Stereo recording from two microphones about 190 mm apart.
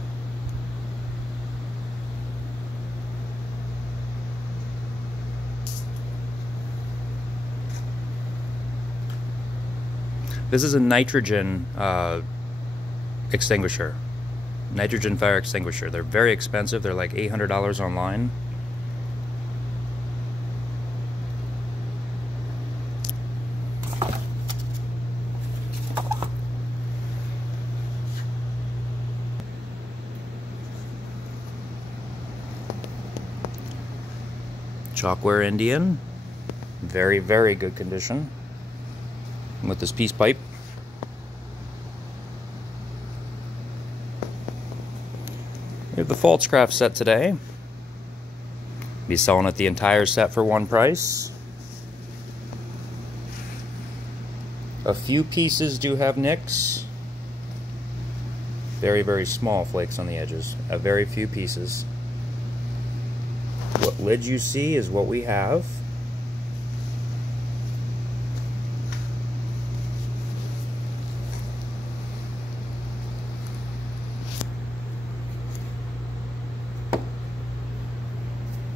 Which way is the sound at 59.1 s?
15° right (ahead or behind).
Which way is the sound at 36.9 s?
15° right (ahead or behind).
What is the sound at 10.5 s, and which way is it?
Speech, centre (ahead or behind).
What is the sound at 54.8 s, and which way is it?
Speech, 20° right (ahead or behind).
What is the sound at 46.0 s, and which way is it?
Speech, 10° right (ahead or behind).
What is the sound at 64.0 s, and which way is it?
Speech, 15° right (ahead or behind).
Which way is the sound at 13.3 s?
5° right (ahead or behind).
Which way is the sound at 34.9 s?
5° right (ahead or behind).